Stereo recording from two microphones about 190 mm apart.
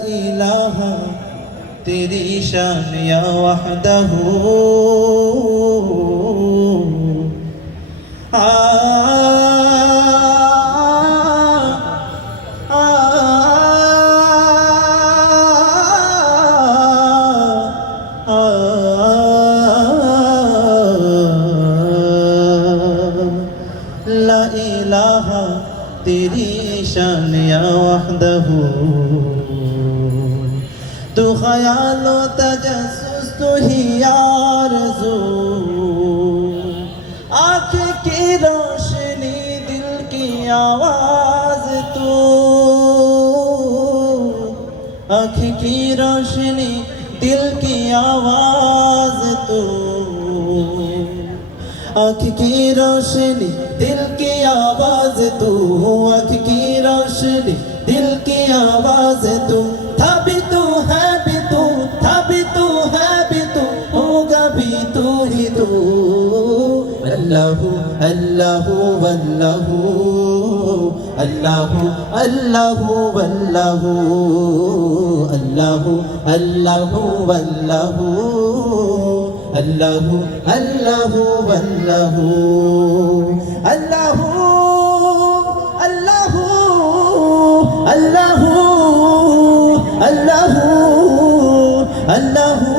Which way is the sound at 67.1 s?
55° right (ahead or behind).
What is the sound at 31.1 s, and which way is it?
Music, 40° right (ahead or behind).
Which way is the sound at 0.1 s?
65° right (ahead or behind).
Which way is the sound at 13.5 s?
35° right (ahead or behind).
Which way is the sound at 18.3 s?
40° right (ahead or behind).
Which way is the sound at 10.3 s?
70° right (ahead or behind).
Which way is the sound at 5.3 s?
65° right (ahead or behind).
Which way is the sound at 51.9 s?
40° right (ahead or behind).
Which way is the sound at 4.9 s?
65° right (ahead or behind).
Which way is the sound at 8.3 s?
65° right (ahead or behind).